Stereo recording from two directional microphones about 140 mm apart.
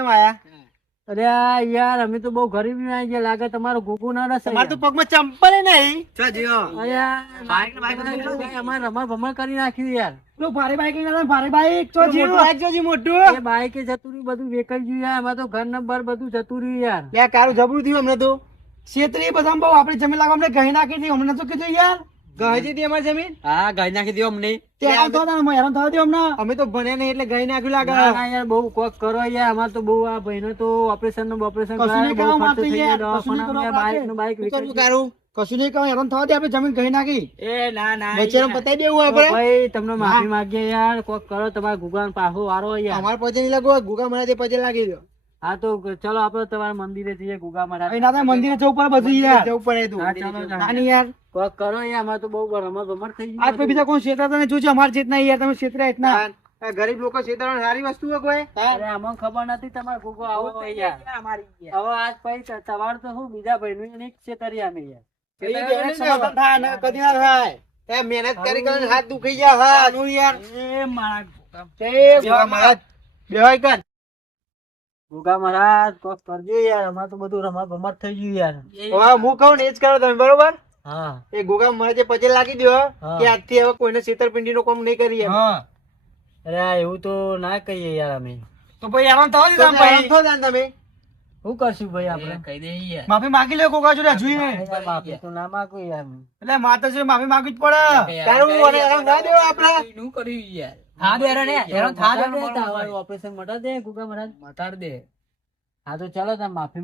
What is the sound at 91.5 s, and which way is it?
Speech, 10° left (ahead or behind).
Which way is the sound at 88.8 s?
50° right (ahead or behind).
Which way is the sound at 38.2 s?
25° right (ahead or behind).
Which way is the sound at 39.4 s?
5° left (ahead or behind).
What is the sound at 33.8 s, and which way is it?
Speech, 5° left (ahead or behind).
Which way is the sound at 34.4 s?
30° right (ahead or behind).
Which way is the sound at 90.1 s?
85° right.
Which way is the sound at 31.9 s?
25° right (ahead or behind).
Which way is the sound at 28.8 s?
5° left (ahead or behind).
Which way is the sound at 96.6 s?
40° right (ahead or behind).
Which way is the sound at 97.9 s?
30° right (ahead or behind).